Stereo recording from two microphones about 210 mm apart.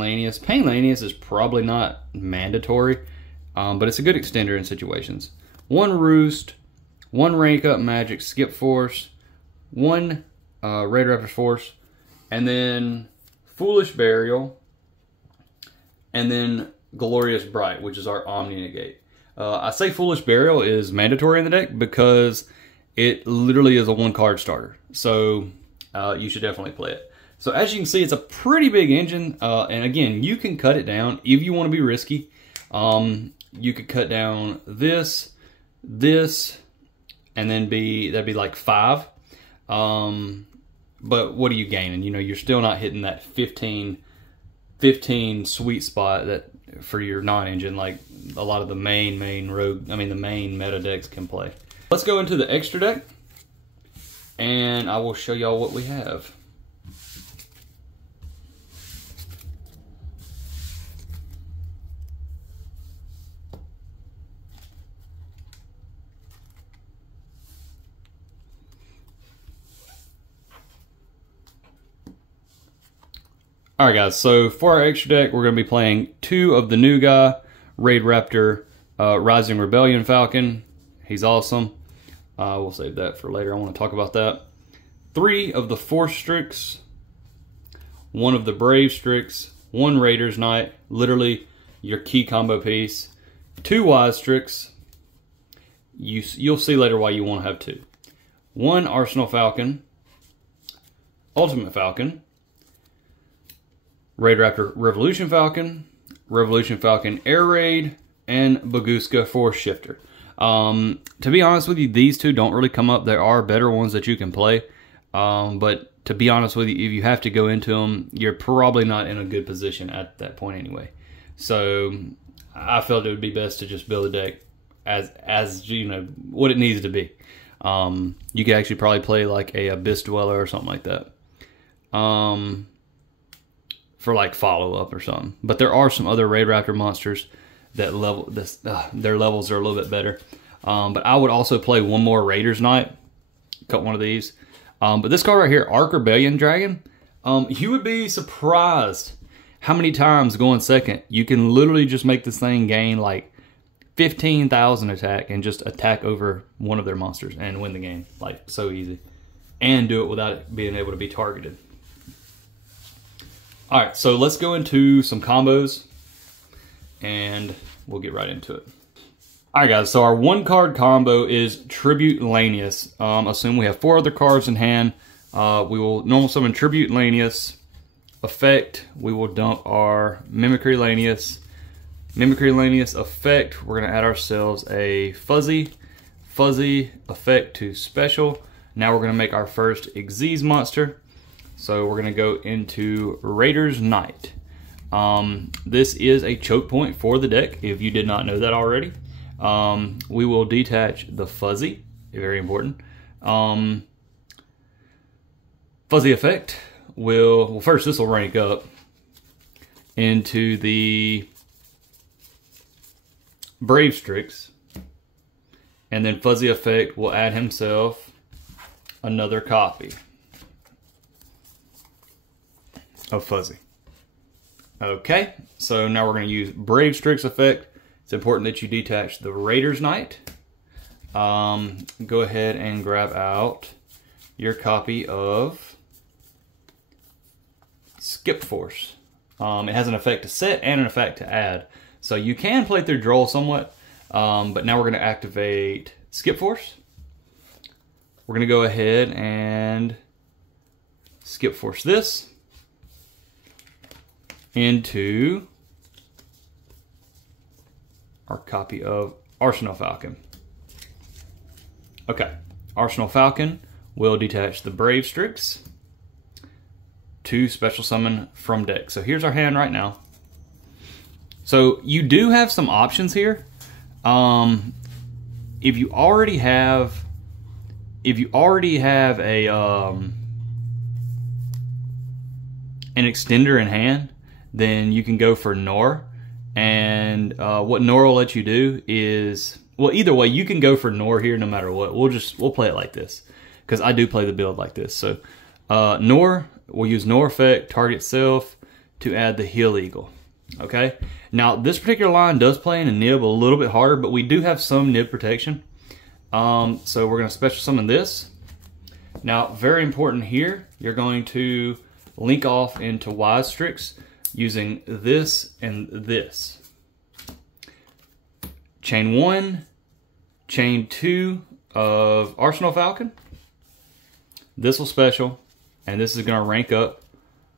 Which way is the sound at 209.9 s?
50° right (ahead or behind).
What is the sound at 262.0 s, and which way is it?
Hiccup, 35° right (ahead or behind).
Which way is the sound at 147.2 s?
35° right (ahead or behind).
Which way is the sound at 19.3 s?
5° left (ahead or behind).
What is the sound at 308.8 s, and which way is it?
Speech, 40° right (ahead or behind).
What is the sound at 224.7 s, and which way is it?
Speech, 50° right (ahead or behind).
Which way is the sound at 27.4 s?
25° right (ahead or behind).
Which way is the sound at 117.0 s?
55° right (ahead or behind).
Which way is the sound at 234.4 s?
40° right (ahead or behind).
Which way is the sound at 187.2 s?
50° right (ahead or behind).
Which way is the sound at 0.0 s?
35° right (ahead or behind).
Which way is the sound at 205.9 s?
50° right (ahead or behind).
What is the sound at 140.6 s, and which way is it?
Speech, 45° right (ahead or behind).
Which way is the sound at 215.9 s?
50° right (ahead or behind).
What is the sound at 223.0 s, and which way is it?
Speech, 50° right (ahead or behind).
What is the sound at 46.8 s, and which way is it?
Speech, 50° right (ahead or behind).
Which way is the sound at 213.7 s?
50° right (ahead or behind).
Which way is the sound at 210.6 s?
50° right (ahead or behind).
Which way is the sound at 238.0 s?
45° right (ahead or behind).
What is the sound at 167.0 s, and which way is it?
Speech, 45° right (ahead or behind).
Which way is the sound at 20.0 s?
30° right (ahead or behind).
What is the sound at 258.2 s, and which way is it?
Speech, 45° right (ahead or behind).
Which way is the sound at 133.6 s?
55° right (ahead or behind).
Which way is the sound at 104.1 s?
45° right (ahead or behind).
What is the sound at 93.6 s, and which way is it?
Speech, 45° right (ahead or behind).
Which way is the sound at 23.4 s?
50° right (ahead or behind).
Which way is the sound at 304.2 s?
50° right (ahead or behind).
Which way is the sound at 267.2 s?
50° right (ahead or behind).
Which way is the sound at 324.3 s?
45° right (ahead or behind).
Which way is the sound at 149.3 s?
50° right (ahead or behind).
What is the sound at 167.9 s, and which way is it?
Speech, 30° right (ahead or behind).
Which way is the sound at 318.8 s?
55° right (ahead or behind).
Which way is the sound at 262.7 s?
40° right (ahead or behind).